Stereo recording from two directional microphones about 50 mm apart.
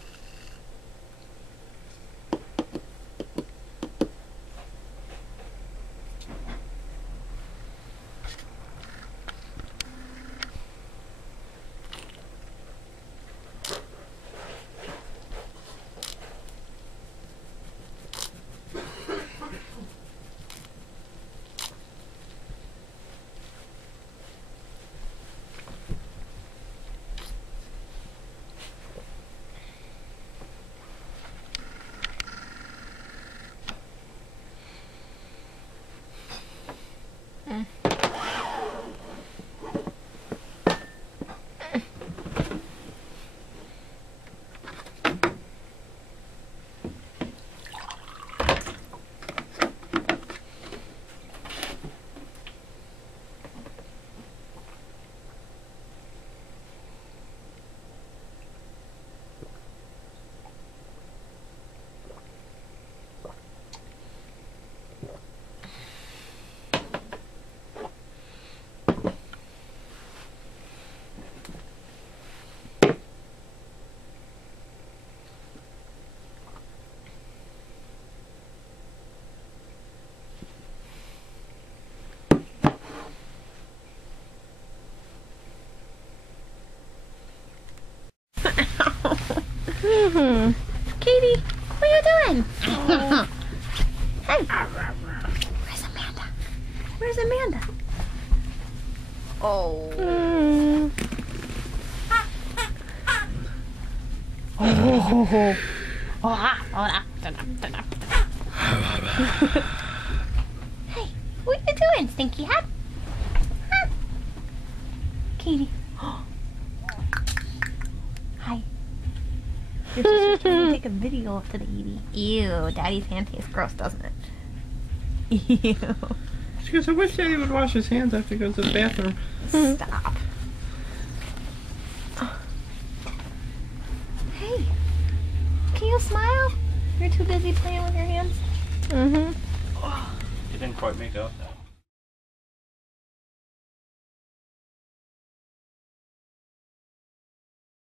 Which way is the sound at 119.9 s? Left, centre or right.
Right.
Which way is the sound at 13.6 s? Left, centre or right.
Centre.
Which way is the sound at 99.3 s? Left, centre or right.
Centre.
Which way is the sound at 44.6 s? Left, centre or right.
Centre.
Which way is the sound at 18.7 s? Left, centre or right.
Right.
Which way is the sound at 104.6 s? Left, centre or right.
Right.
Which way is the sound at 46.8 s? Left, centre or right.
Right.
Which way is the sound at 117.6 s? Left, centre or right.
Right.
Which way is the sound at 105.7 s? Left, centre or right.
Centre.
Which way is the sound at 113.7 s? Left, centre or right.
Centre.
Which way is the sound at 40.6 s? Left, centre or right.
Centre.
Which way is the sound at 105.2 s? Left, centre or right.
Centre.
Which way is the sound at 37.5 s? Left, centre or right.
Centre.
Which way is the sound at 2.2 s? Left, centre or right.
Centre.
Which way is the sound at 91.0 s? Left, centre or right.
Centre.